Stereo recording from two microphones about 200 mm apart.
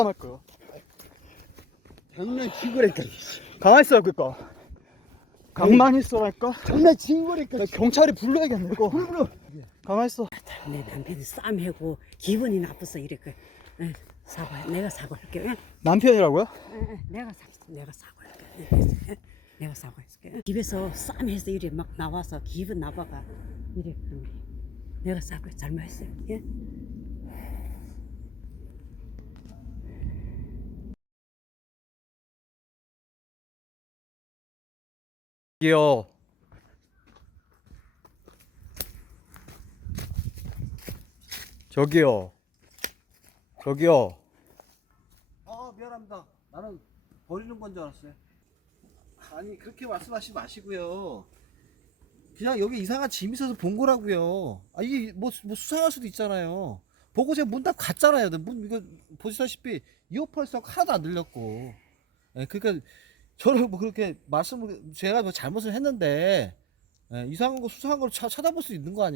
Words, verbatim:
할 거야. 장난치고랄까. 가만히 있어. 그니까 가만히 있어랄까. 장난치고랄까. 경찰이 불러야겠네 이거. 불러. 가만히 있어. 내 남편이 싸매고 기분이 나빠서 이렇게 사과. 내가 사과할게. 응? 남편이라고요? 응, 내가 사 내가 사과할게. 내가 사과할게. 집에서 싸매서 이래 막 나와서 기분 나빠가 이래. 내가 사과 잘못했어요. 예? 이요. 저기요. 저기요. 아 미안합니다. 나는 버리는 건 줄 알았어요. 아니 그렇게 말씀하시지 마시고요. 그냥 여기 이상한 짐 있어서 본 거라고요. 아 이게 뭐, 뭐 수상할 수도 있잖아요. 보고 제가 문 닫고 갔잖아요. 문 이거 보시다시피 이어폰 사고 하나도 안 들렸고. 예, 그러니까 저를 뭐 그렇게 말씀을 제가 뭐 잘못을 했는데 예, 이상한 거 수상한 걸 차, 찾아볼 수 있는 거 아니에요.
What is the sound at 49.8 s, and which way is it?
Speech, 45° right (ahead or behind).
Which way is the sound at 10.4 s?
30° left (ahead or behind).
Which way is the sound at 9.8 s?
Centre (ahead or behind).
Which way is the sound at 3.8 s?
50° left (ahead or behind).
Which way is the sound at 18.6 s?
40° left (ahead or behind).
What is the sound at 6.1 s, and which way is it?
Speech, 15° left (ahead or behind).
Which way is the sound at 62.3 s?
65° right (ahead or behind).